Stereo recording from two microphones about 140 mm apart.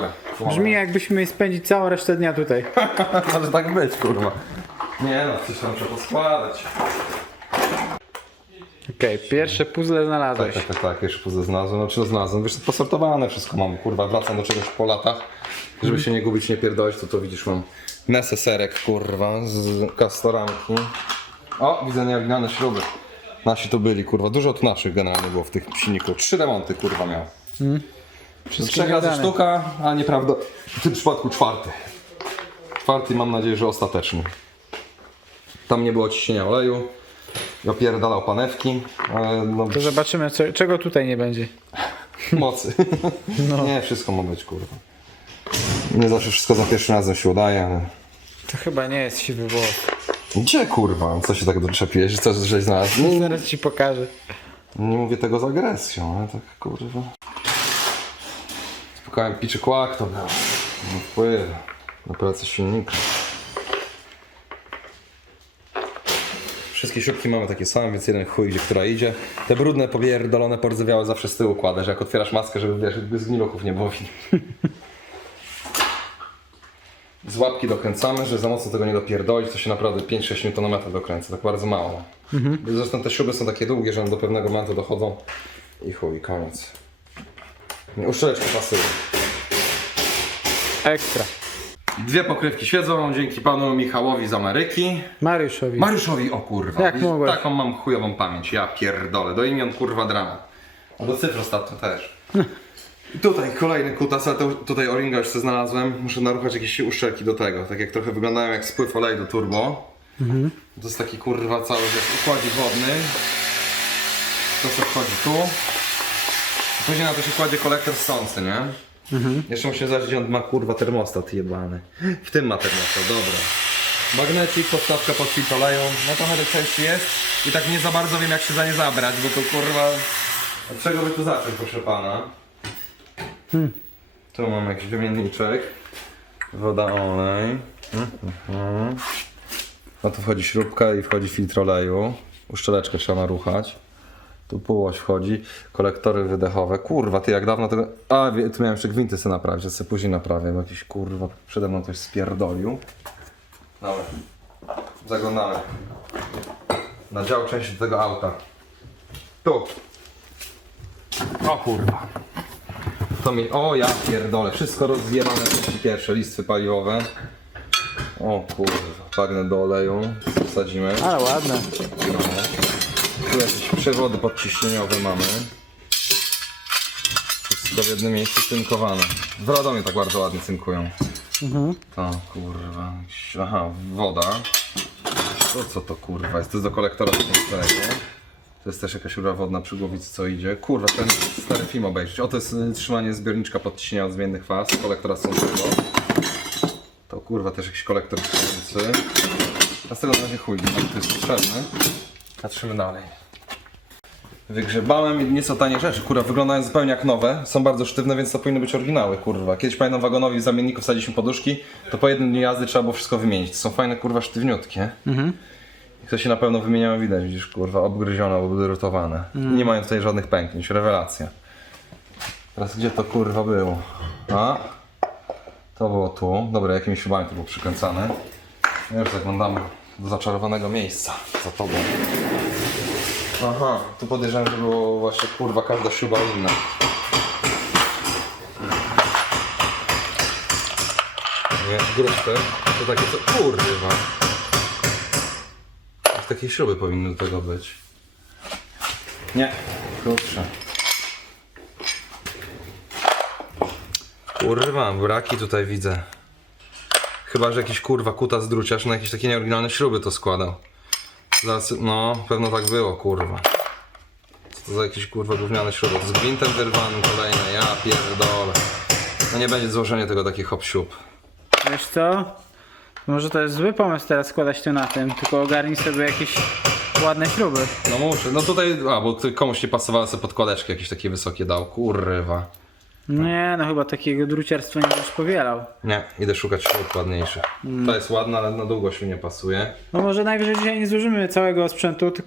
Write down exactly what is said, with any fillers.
Brzmi jakbyśmy spędzić całą resztę dnia tutaj. Może tak być, kurwa. Nie no, coś tam trzeba poskładać. Okej, okay, pierwsze puzzle znalazłeś. Tak, tak, tak, pierwsze puzzle znalazłem, znaczy znalazłem, wiesz, posortowane wszystko mam, kurwa, wracam do czegoś po latach. Żeby hmm. się nie gubić, nie pierdolić, to to widzisz, mam neseserek, kurwa, z kastoranki. O, widzę nieoryginalne śruby. Nasi to byli, kurwa, dużo tu naszych generalnie było w tych silniku. Trzy remonty, kurwa, miał. Hmm. Trzech razy sztuka, a nieprawda, w tym przypadku czwarty. Czwarty, mam nadzieję, że ostateczny. Tam nie było ciśnienia oleju. Ja opierdalał panewki, ale no... To zobaczymy, co, czego tutaj nie będzie. Mocy. No. Nie, wszystko ma być, kurwa. Nie zawsze wszystko za pierwszym razem się udaje, ale... To chyba nie jest siwy włos. Gdzie, kurwa? Co się tak doczepiłeś? Co żeś znalazł? Nie, zaraz ci pokażę. Nie mówię tego z agresją, ale tak, kurwa... Spokojnie, piczy kłak to miał. Nie wpływa na pracę silnika. Wszystkie śrubki mamy takie same, więc jeden chuj idzie, która idzie. Te brudne, popierdolone, porzewiałe zawsze z tyłu kładę, że jak otwierasz maskę, żeby wiesz, jakby zgnilochów nie było. Z łapki dokręcamy, że za mocno tego nie dopierdolić, to się naprawdę pięć sześć niutonometrów dokręca, tak bardzo mało. Mhm. Zresztą te śruby są takie długie, że do pewnego momentu dochodzą i chuj, koniec. Uszczeleczki pasują. Ekstra. Dwie pokrywki siedzą dzięki panu Michałowi z Ameryki. Mariuszowi. Mariuszowi, o kurwa. Jak mogłeś? Taką mam chujową pamięć, ja pierdolę. Do imion kurwa drama. A do cyfr ostatnio też. I tutaj kolejny kutas, ale to, tutaj O-ringa już sobie znalazłem. Muszę naruchać jakieś uszczelki do tego. Tak jak trochę wyglądają jak spływ oleju do turbo. Mhm. To jest taki kurwa cały układzik wodny. To co wchodzi tu. Później na to się kładzie kolektor ssący, nie? Mhm. Jeszcze muszę zobaczyć, gdzie on ma kurwa termostat jebany. W tym ma termostat, dobra. Magnecik, podstawka pod filtr oleju. No trochę tych części jest. I tak nie za bardzo wiem, jak się za nie zabrać, bo to kurwa... Od czego by tu zacząć, proszę pana? Hmm. Tu mam jakiś wymienniczek. Woda, olej. Mhm. No tu wchodzi śrubka i wchodzi filtr oleju. Uszczeleczkę trzeba naruchać. Tu półoś wchodzi, kolektory wydechowe. Kurwa, ty jak dawno tego... A, tu miałem jeszcze gwinty sobie naprawić, że sobie później naprawię, bo jakiś kurwa przede mną coś spierdolił. Dobra, zaglądamy na dział części tego auta. Tu. O kurwa. To mi... O ja pierdolę, wszystko rozjebane części pierwsze, listwy paliwowe. O kurwa, bagnet do oleju, wsadzimy. Ale ładne. No. Tu jakieś przewody podciśnieniowe mamy. Wszystko w jednym miejscu cynkowane. W Radomie tak bardzo ładnie cynkują. Mhm. To kurwa. Aha, woda. To co to kurwa jest? To jest do kolektora cynkowanego. To jest też jakaś rura wodna przy głowicy, co idzie. Kurwa, ten stary film obejrzeć. O, to jest trzymanie zbiorniczka podciśnienia od zmiennych faz, kolektora sączego. To kurwa też jakiś kolektor sący. A z tego na razie chuj, to jest potrzebne. Patrzymy dalej. Wygrzebałem nieco tanie rzeczy, kurwa, wyglądają zupełnie jak nowe, są bardzo sztywne, więc to powinny być oryginały, kurwa. Kiedyś pamiętam wagonowi w zamienniku wsadziliśmy poduszki, to po jednym dniu jazdy trzeba było wszystko wymienić. To są fajne, kurwa, sztywniutkie. Mhm. I to się na pewno wymieniało, widać, widzisz, kurwa, obgryzione, obdrutowane. Mhm. Nie mają tutaj żadnych pęknięć, rewelacja. Teraz gdzie to, kurwa, było? A? To było tu, dobra, jakimiś śrubami to było przykręcane. Już zaglądamy do zaczarowanego miejsca za tobą. Aha, tu podejrzewam, że było właśnie kurwa każda śruba inna. Grubsze, to takie co... Kurwa. Takie śruby powinny do tego być. Nie, grubsze. Kurwa, braki tutaj widzę. Chyba, że jakiś kurwa kutas druciarz na jakieś takie nieoryginalne śruby to składał. Zaraz, no, pewno tak było, kurwa. Co to za jakieś kurwa gówniane śruby? To z gwintem wyrwanym kolejne, ja pierdolę. No nie będzie złożenie tego takich hop-siup. Wiesz co? Może to jest zły pomysł teraz składać to na tym, tylko ogarnij sobie jakieś ładne śruby. No muszę, no tutaj, a bo komuś nie pasowało sobie podkładeczki jakieś takie wysokie dał, kurwa. Nie, no chyba takiego druciarstwa nie będziesz powielał. Nie, idę szukać śrub ładniejszych. Mm. To jest ładne, ale na długość mi nie pasuje. No może najwyżej dzisiaj nie zużymy całego sprzętu, tylko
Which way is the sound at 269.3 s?
5° right (ahead or behind).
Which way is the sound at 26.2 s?
55° left (ahead or behind).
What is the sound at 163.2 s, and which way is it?
Speech, 5° right (ahead or behind).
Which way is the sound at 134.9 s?
20° right (ahead or behind).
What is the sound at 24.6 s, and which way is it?
Cutlery, 90° left.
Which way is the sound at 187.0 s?
10° left (ahead or behind).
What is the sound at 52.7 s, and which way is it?
Speech, 5° left (ahead or behind).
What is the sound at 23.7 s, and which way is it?
Speech, 75° left (ahead or behind).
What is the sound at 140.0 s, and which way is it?
Speech, 30° right (ahead or behind).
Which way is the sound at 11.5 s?
15° right (ahead or behind).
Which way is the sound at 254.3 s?
5° left (ahead or behind).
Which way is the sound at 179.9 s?
10° right (ahead or behind).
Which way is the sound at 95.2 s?
5° left (ahead or behind).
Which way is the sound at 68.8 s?
90° left.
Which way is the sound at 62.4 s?
30° right (ahead or behind).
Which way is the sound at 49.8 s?
35° left (ahead or behind).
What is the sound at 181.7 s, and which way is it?
Cutlery, centre (ahead or behind).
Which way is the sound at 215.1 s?
15° left (ahead or behind).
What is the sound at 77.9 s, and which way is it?
Speech, 20° left (ahead or behind).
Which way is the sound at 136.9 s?
25° right (ahead or behind).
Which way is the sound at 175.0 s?
Centre (ahead or behind).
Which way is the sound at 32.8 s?
10° right (ahead or behind).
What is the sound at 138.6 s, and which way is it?
Speech, 15° right (ahead or behind).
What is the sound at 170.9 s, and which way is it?
Speech, centre (ahead or behind).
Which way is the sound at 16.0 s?
15° left (ahead or behind).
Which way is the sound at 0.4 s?
Centre (ahead or behind).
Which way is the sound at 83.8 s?
50° left (ahead or behind).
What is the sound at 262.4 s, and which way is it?
Speech, 5° right (ahead or behind).